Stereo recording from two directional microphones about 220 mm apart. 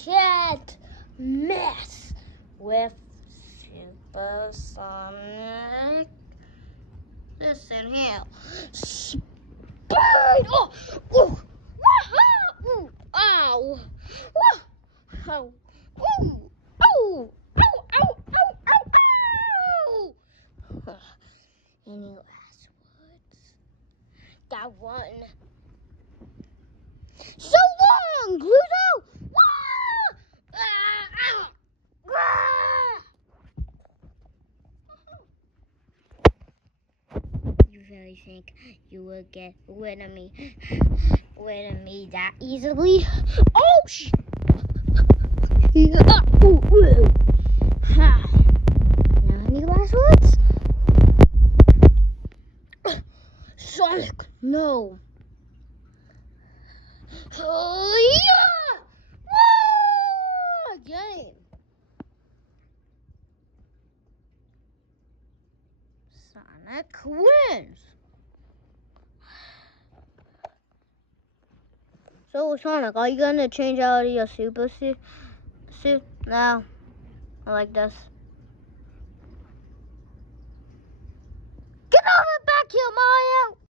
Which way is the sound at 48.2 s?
15° left (ahead or behind).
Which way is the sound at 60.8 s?
Centre (ahead or behind).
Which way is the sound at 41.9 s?
5° right (ahead or behind).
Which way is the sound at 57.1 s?
20° right (ahead or behind).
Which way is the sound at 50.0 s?
Centre (ahead or behind).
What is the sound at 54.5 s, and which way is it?
Speech, 35° left (ahead or behind).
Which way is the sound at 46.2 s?
Centre (ahead or behind).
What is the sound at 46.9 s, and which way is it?
Heart sounds, centre (ahead or behind).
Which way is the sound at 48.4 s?
Centre (ahead or behind).